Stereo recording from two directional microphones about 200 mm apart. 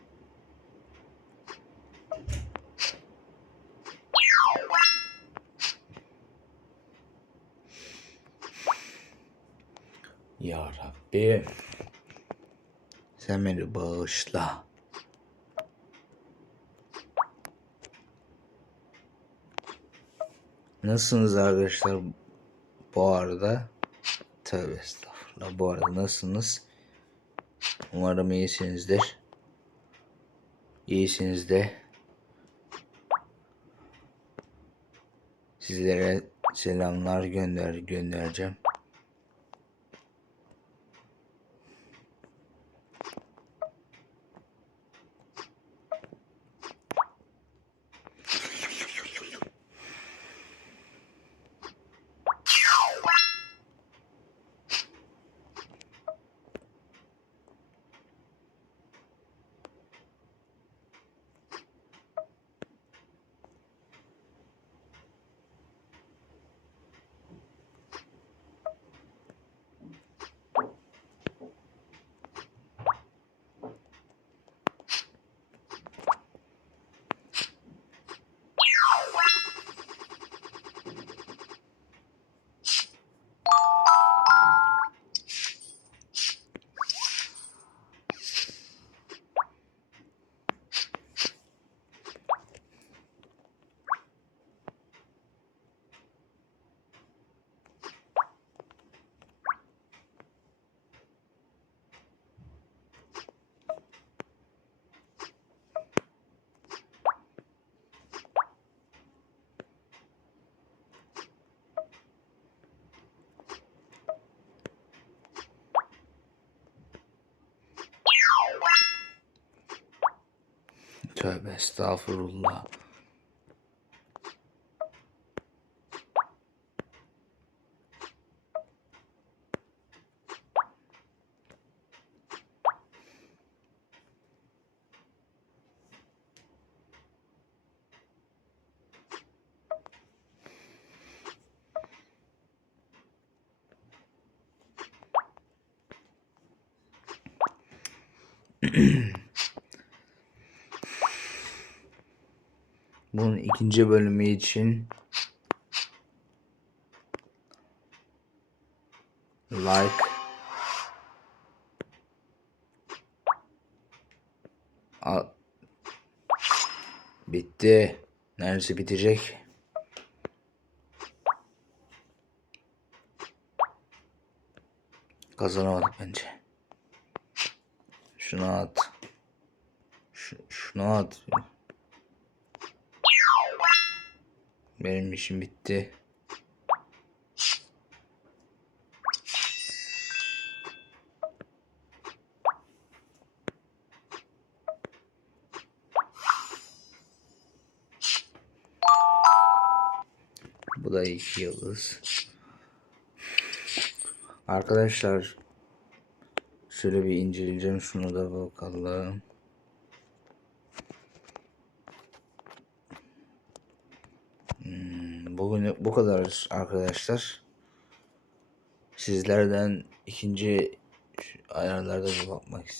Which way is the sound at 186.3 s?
35° left (ahead or behind).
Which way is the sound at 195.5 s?
35° left (ahead or behind).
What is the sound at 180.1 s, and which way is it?
Speech, centre (ahead or behind).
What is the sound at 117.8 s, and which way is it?
Music, 40° left (ahead or behind).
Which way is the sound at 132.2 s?
35° left (ahead or behind).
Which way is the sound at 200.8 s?
5° left (ahead or behind).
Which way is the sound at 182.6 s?
35° left (ahead or behind).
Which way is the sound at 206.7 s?
20° left (ahead or behind).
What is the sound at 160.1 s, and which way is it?
Music, 35° left (ahead or behind).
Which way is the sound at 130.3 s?
35° left (ahead or behind).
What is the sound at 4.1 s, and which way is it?
Music, 40° left (ahead or behind).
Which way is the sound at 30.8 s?
5° right (ahead or behind).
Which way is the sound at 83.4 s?
40° left (ahead or behind).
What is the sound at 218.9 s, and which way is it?
Speech, centre (ahead or behind).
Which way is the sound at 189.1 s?
35° left (ahead or behind).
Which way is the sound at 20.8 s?
15° right (ahead or behind).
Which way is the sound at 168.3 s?
5° left (ahead or behind).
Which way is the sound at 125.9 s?
35° left (ahead or behind).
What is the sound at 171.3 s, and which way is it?
Plop, 35° left (ahead or behind).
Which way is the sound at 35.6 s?
5° right (ahead or behind).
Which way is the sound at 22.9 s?
5° left (ahead or behind).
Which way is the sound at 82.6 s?
35° left (ahead or behind).